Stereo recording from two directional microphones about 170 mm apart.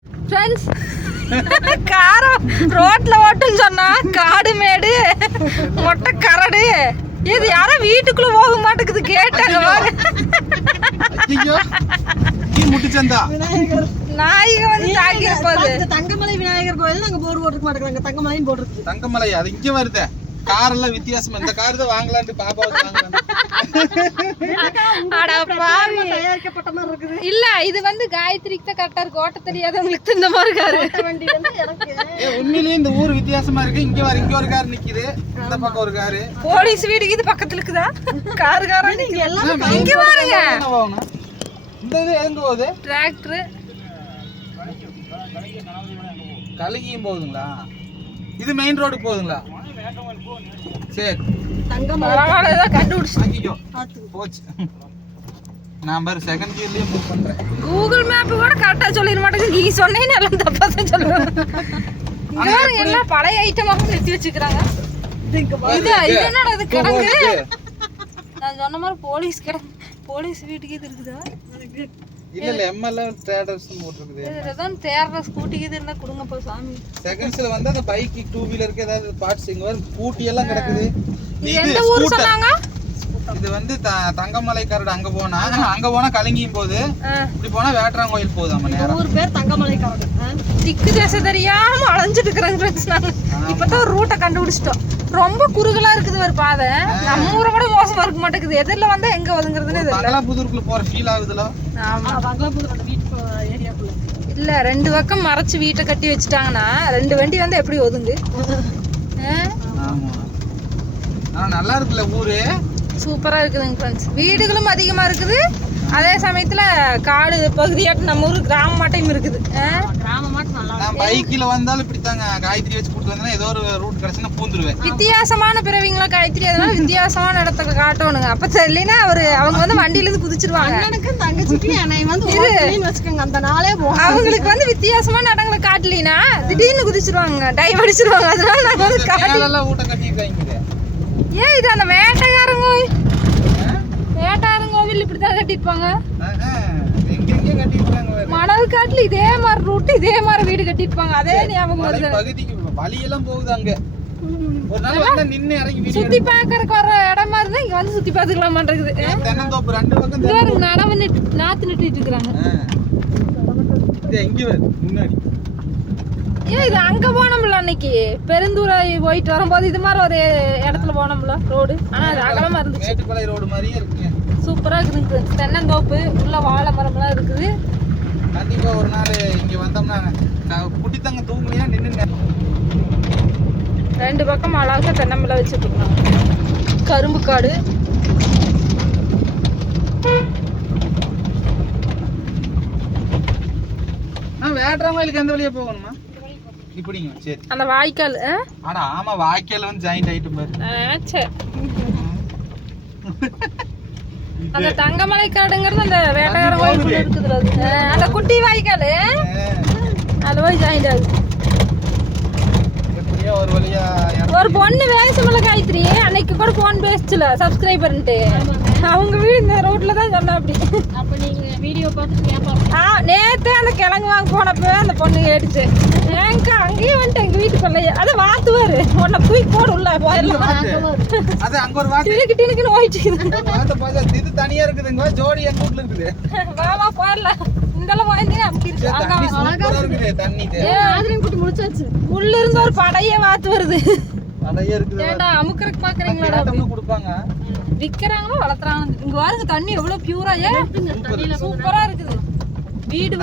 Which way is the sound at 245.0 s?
45° right (ahead or behind).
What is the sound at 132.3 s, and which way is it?
Speech, 25° right (ahead or behind).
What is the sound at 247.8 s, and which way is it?
Speech, 30° right (ahead or behind).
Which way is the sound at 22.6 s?
5° right (ahead or behind).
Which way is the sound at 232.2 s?
20° right (ahead or behind).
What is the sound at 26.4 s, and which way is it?
A man's voice, 70° left (ahead or behind).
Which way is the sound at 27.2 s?
Centre (ahead or behind).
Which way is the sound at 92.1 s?
10° right (ahead or behind).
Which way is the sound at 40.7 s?
45° left (ahead or behind).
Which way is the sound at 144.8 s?
35° right (ahead or behind).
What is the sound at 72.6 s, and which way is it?
Speech, 45° right (ahead or behind).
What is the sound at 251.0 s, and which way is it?
Speech, 75° right (ahead or behind).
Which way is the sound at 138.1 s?
15° right (ahead or behind).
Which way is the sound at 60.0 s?
25° right (ahead or behind).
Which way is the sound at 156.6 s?
15° right (ahead or behind).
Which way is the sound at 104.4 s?
15° right (ahead or behind).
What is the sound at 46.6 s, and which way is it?
Speech, 10° right (ahead or behind).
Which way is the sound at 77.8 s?
65° right (ahead or behind).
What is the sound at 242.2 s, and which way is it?
Speech, 20° right (ahead or behind).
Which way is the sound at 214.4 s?
20° right (ahead or behind).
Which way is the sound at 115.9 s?
15° right (ahead or behind).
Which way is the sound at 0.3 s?
20° right (ahead or behind).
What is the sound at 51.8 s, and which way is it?
Speech, 20° right (ahead or behind).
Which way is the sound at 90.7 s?
10° right (ahead or behind).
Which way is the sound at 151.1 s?
35° right (ahead or behind).